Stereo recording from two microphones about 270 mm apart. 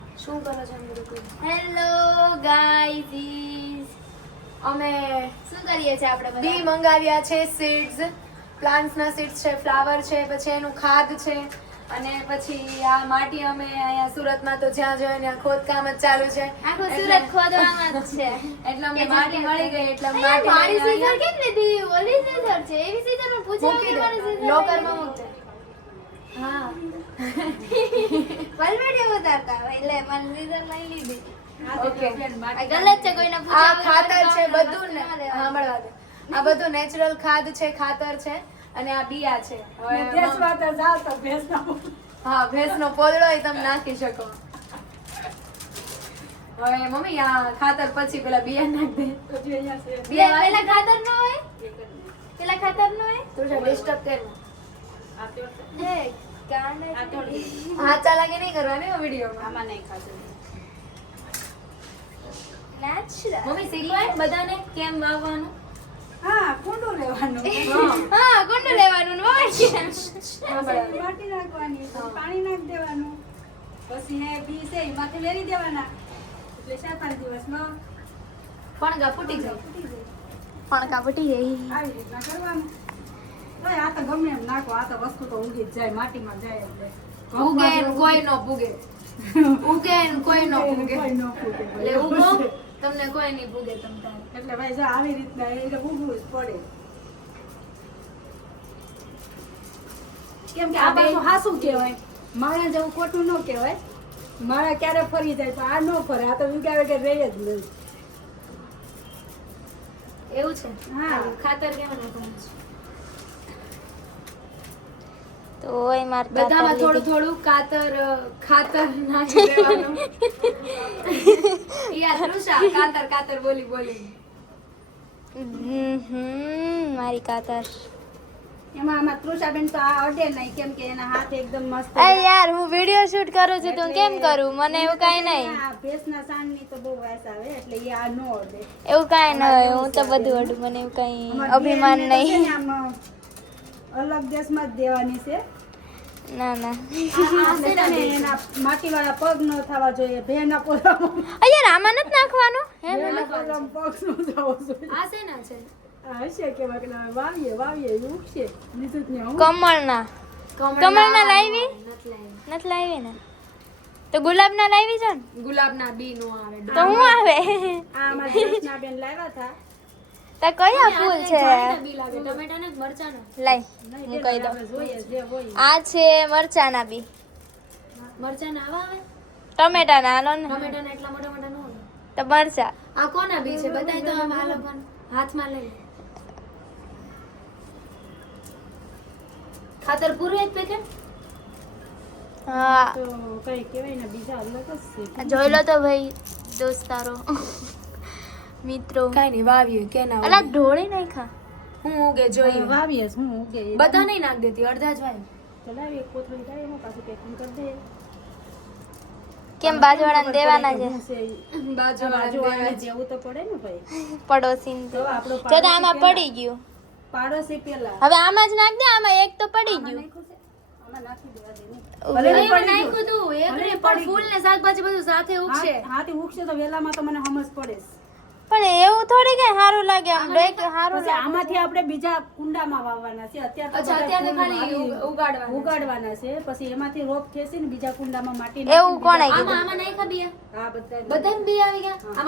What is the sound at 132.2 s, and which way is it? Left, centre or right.
Speech, centre.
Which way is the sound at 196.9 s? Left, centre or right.
Centre.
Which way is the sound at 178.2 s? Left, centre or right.
Centre.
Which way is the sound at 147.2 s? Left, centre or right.
Right.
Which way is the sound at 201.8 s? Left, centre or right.
Right.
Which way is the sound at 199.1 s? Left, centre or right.
Right.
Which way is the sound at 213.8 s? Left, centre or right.
Centre.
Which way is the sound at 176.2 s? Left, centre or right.
Centre.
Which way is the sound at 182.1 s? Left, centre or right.
Centre.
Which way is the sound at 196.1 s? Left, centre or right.
Right.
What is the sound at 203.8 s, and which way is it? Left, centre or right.
A woman's voice, right.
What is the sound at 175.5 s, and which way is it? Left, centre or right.
Speech, centre.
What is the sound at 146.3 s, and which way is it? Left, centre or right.
Speech, centre.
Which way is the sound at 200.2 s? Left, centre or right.
Centre.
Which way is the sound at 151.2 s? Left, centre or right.
Centre.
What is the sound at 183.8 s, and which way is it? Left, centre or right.
A woman's voice, centre.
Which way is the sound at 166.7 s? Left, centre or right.
Centre.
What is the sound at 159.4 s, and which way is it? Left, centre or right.
Speech, centre.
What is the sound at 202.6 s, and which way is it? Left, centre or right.
A woman's voice, centre.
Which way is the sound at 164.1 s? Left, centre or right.
Centre.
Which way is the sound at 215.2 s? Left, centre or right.
Right.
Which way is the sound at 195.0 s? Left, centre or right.
Centre.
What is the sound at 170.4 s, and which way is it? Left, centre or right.
Speech, centre.